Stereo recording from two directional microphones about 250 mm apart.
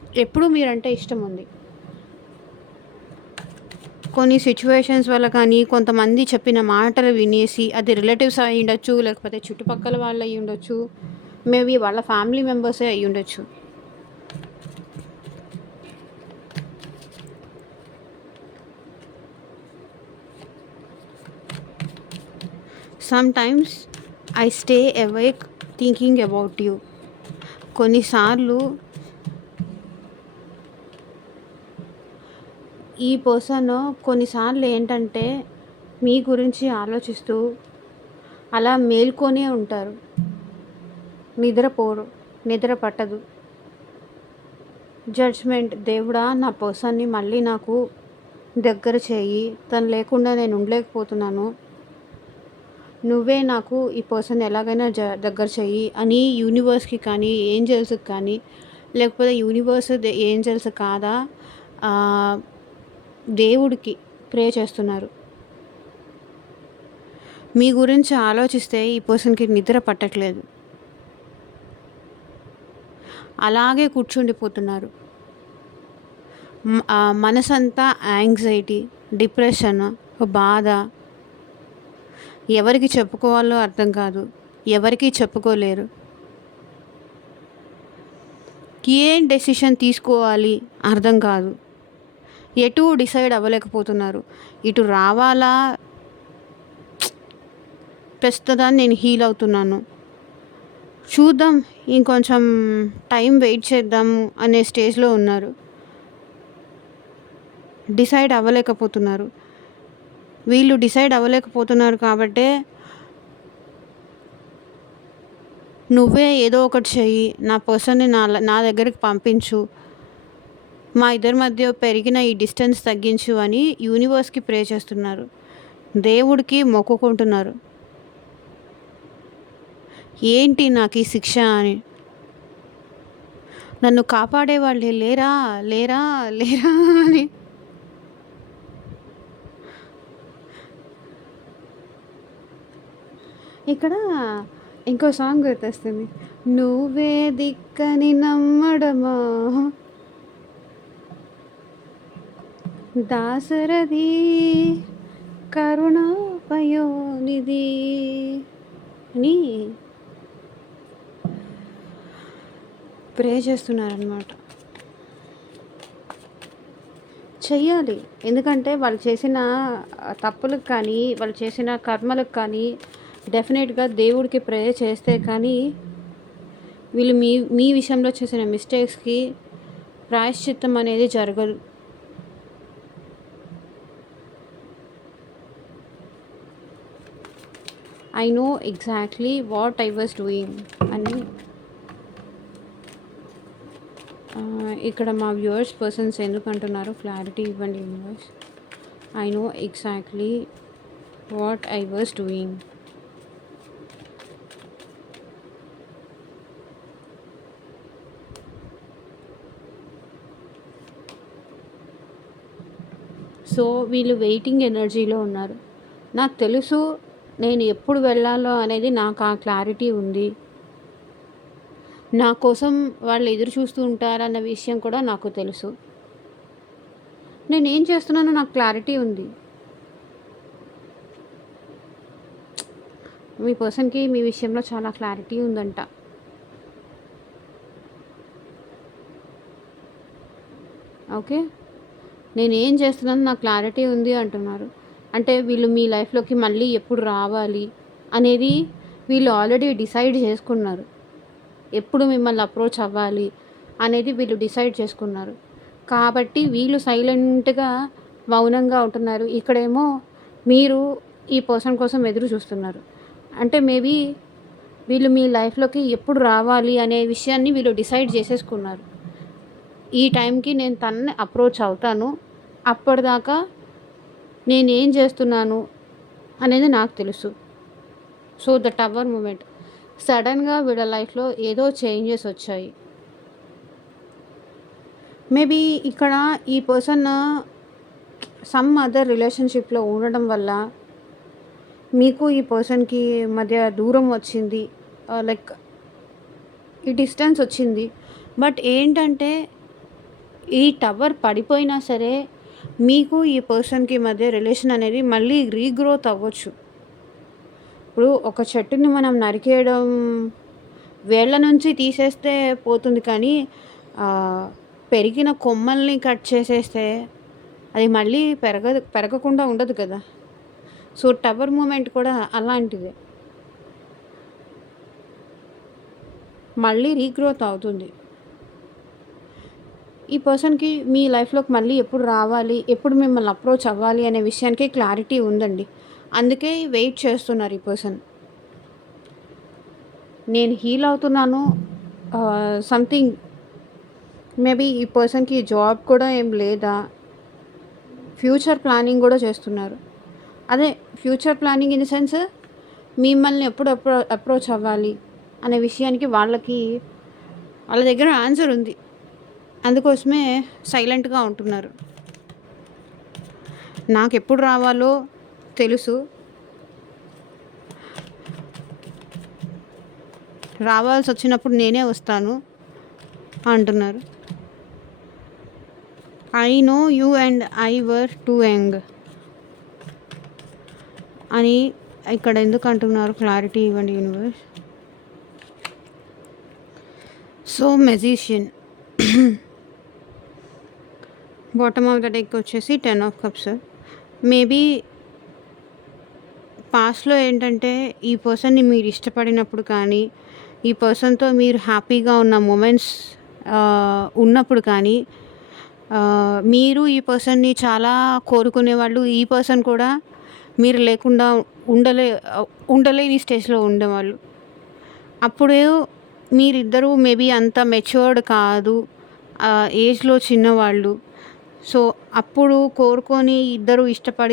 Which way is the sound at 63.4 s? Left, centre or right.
Left.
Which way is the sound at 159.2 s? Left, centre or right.
Centre.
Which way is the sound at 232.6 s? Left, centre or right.
Centre.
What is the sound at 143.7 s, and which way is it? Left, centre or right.
Mantra, centre.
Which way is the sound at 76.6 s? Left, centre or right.
Left.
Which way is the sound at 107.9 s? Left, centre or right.
Left.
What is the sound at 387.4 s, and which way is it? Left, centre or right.
A woman's voice, left.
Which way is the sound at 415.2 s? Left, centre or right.
Left.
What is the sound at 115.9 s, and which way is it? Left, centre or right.
Speech, left.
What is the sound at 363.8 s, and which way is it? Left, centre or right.
A woman's voice, left.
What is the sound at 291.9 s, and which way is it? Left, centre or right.
Speech, centre.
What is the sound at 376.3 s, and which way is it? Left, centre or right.
A woman's voice, left.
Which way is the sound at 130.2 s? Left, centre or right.
Left.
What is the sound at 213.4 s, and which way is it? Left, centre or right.
A woman's voice, centre.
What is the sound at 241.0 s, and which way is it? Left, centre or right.
A woman's voice, centre.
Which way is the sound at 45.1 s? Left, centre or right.
Centre.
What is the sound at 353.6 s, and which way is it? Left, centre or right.
A woman's voice, centre.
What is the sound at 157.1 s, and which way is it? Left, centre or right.
Mantra, centre.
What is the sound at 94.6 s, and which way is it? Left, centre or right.
Speech, left.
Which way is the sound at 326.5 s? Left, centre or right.
Centre.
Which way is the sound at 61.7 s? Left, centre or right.
Left.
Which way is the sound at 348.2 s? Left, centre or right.
Centre.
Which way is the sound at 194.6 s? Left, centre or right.
Centre.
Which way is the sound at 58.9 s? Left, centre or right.
Left.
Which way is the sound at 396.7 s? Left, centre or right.
Left.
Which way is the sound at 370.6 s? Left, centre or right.
Left.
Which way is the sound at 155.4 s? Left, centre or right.
Centre.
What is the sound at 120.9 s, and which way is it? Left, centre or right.
Speech, left.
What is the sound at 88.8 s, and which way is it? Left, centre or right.
Speech, left.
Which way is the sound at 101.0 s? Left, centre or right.
Left.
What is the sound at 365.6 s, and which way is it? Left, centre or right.
A woman's voice, left.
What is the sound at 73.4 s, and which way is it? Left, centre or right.
Speech, left.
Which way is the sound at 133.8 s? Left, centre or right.
Left.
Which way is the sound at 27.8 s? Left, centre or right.
Left.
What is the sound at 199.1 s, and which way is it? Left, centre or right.
Speech, centre.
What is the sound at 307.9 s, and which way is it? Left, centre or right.
Speech, left.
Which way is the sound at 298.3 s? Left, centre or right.
Left.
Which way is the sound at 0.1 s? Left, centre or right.
Left.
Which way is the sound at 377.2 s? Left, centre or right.
Left.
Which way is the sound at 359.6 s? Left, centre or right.
Left.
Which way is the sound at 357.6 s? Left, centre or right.
Left.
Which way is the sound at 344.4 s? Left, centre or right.
Centre.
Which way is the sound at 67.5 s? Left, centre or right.
Left.